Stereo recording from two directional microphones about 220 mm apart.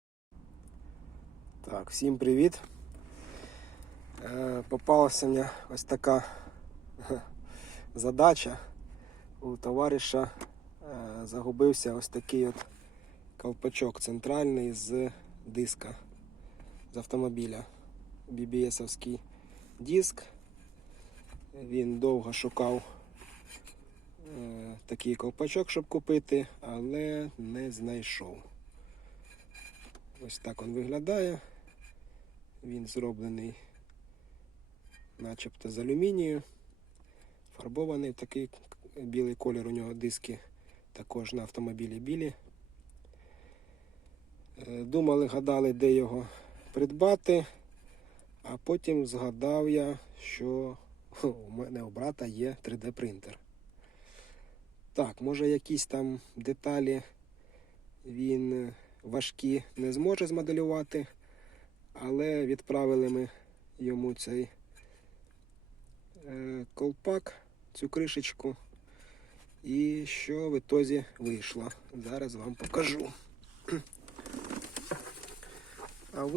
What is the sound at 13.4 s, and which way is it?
Speech, 5° left (ahead or behind).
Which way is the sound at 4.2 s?
10° left (ahead or behind).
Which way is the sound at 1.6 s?
10° left (ahead or behind).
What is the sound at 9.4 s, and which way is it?
Speech, centre (ahead or behind).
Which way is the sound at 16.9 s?
Centre (ahead or behind).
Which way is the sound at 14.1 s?
35° left (ahead or behind).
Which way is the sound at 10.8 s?
20° left (ahead or behind).